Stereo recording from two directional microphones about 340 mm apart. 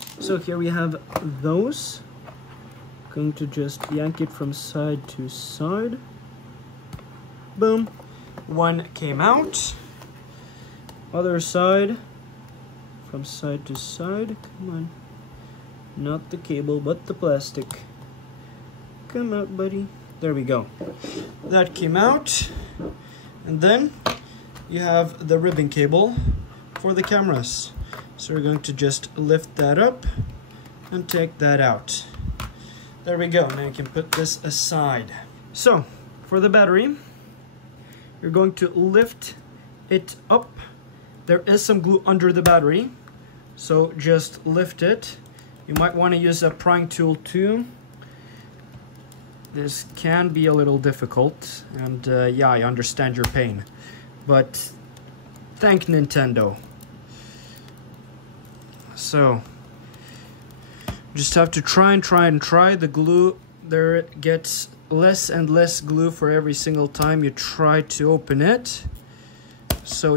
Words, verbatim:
So here we have those. Going to just yank it from side to side. Boom. One came out. Other side. From side to side. Come on. Not the cable, but the plastic. Come out, buddy. There we go. That came out. And then you have the ribbon cable for the cameras. So we're going to just lift that up and take that out. There we go. Now you can put this aside. So for the battery, you're going to lift it up. There is some glue under the battery, so just lift it. You might want to use a prying tool too. This can be a little difficult, and uh, yeah, I understand your pain, but thank Nintendo. So just have to try and try and try. The glue there gets less and less glue for every single time you try to open it. So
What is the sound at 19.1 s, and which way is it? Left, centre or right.
Speech, centre.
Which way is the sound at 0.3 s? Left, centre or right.
Centre.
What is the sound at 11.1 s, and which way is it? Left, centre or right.
Speech, centre.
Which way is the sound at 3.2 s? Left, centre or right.
Centre.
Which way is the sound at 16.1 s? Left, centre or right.
Centre.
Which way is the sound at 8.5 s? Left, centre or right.
Centre.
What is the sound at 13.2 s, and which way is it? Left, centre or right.
Speech, centre.